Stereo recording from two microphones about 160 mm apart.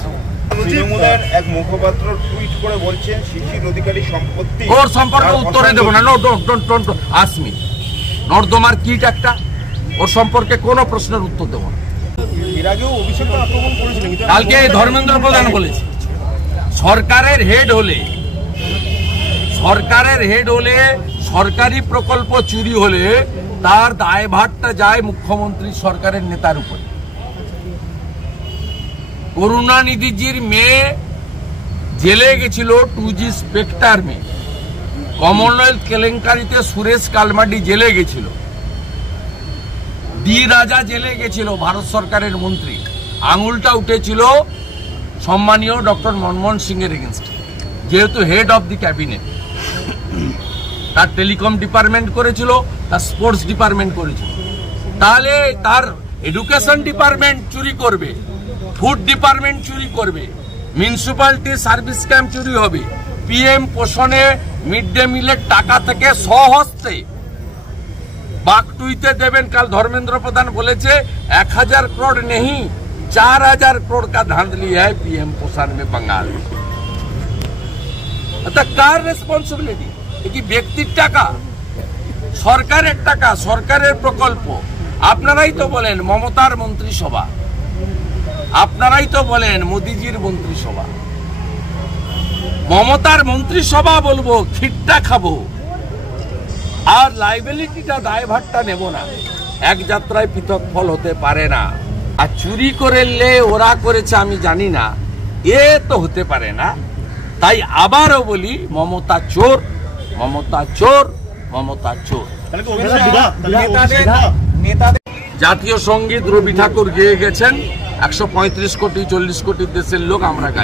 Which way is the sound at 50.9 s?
5° right (ahead or behind).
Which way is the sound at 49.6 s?
45° left (ahead or behind).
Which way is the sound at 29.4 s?
10° right (ahead or behind).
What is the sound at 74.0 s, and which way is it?
A man's voice, 5° right (ahead or behind).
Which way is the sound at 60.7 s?
Centre (ahead or behind).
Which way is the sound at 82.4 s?
5° right (ahead or behind).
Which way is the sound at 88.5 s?
5° right (ahead or behind).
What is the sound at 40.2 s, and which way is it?
A man's voice, 5° right (ahead or behind).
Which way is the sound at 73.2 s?
20° right (ahead or behind).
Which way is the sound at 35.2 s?
5° right (ahead or behind).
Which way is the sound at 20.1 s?
10° right (ahead or behind).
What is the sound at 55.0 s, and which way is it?
A man's voice, 5° right (ahead or behind).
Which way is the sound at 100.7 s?
10° right (ahead or behind).